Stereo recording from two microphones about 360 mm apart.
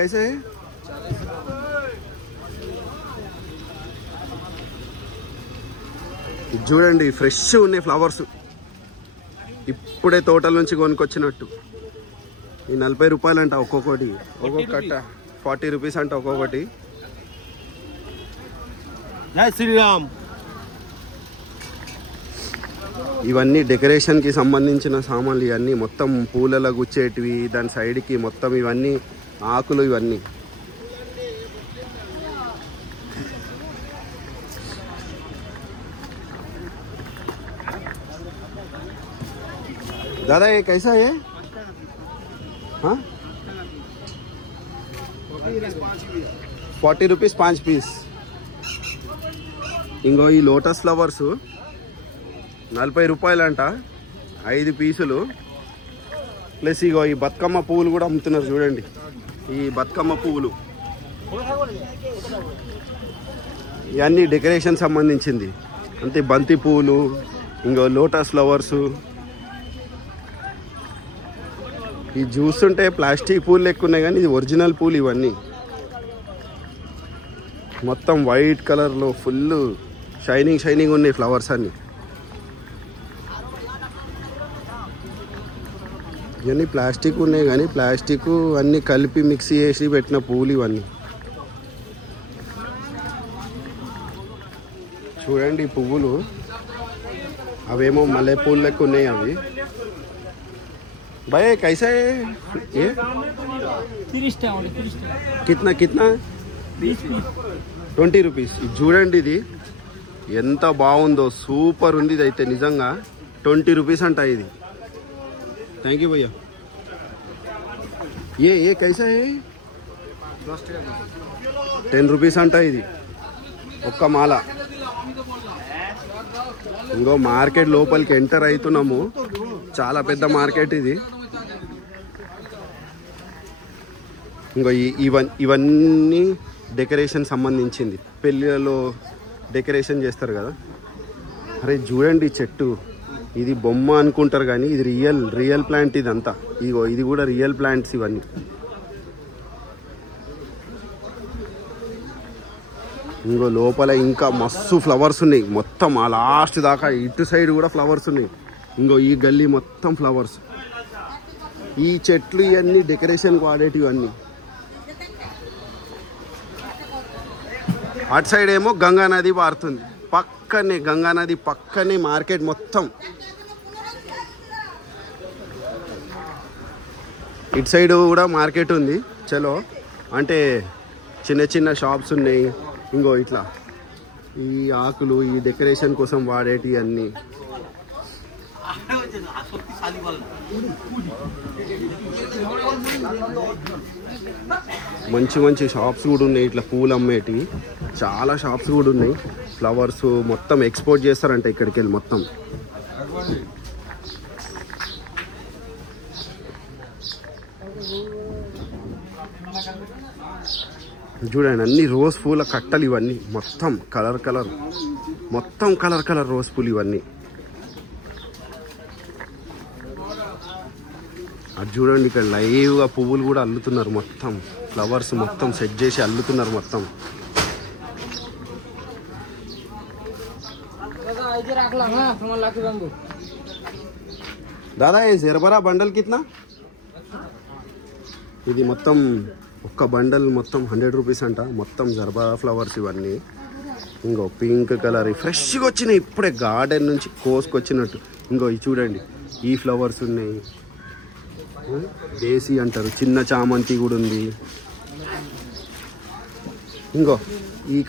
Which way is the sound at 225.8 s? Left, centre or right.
Centre.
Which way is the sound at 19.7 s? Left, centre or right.
Centre.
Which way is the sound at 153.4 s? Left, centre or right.
Centre.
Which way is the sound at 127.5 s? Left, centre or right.
Centre.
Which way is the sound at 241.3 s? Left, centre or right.
Left.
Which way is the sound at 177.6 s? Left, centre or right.
Centre.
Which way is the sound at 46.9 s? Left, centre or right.
Left.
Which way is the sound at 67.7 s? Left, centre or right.
Centre.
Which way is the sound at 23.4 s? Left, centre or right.
Centre.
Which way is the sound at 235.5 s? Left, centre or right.
Centre.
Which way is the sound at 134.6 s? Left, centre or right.
Centre.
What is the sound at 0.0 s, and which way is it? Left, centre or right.
Speech, centre.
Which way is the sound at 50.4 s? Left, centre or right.
Centre.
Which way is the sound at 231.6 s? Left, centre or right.
Right.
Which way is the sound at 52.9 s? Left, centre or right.
Centre.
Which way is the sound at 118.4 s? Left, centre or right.
Centre.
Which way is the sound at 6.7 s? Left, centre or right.
Centre.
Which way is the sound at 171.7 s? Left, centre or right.
Centre.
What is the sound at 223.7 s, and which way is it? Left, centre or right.
Speech, left.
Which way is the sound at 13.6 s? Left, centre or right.
Left.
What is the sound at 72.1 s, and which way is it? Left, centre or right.
Speech, centre.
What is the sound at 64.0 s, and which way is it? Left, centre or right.
A man's voice, centre.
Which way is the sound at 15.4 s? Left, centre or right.
Centre.